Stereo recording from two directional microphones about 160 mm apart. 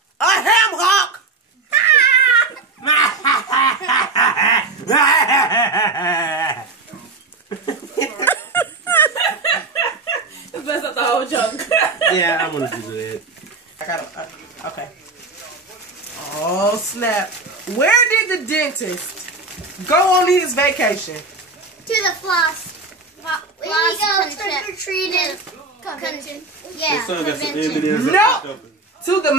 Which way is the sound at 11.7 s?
20° left (ahead or behind).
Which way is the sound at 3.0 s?
25° left (ahead or behind).